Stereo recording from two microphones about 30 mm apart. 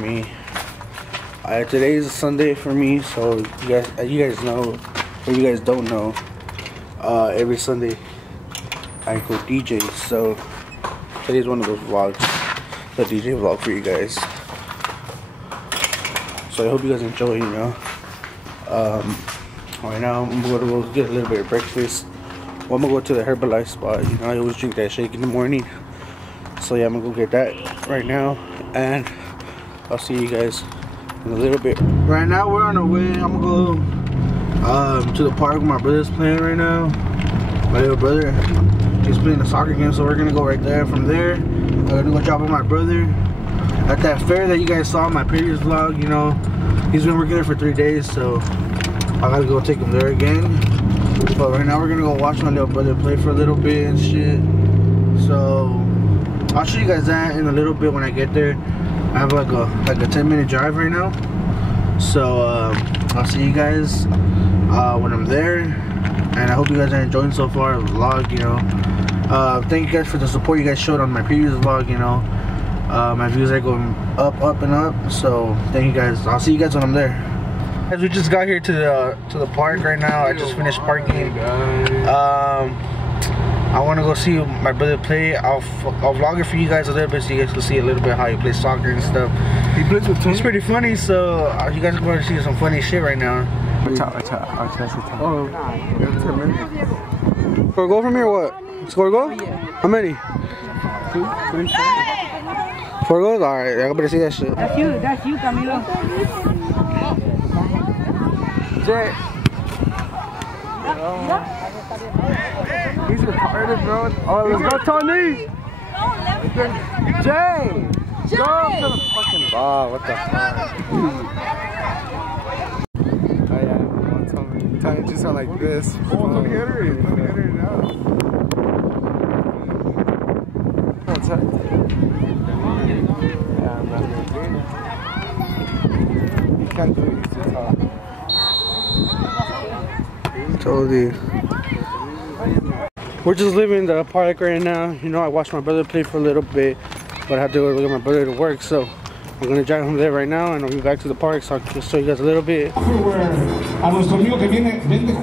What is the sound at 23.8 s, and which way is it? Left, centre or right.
Speech, centre.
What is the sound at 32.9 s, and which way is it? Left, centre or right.
Speech, left.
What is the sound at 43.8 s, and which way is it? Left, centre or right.
Speech, centre.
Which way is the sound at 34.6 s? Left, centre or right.
Centre.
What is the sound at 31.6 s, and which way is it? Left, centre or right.
Speech, centre.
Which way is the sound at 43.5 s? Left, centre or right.
Centre.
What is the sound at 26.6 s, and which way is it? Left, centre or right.
Speech, centre.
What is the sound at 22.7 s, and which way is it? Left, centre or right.
Speech, centre.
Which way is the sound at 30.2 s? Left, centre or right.
Centre.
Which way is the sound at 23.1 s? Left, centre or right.
Centre.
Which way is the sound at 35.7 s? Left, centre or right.
Centre.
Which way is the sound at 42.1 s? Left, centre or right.
Centre.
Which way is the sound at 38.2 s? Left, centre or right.
Right.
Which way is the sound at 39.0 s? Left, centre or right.
Centre.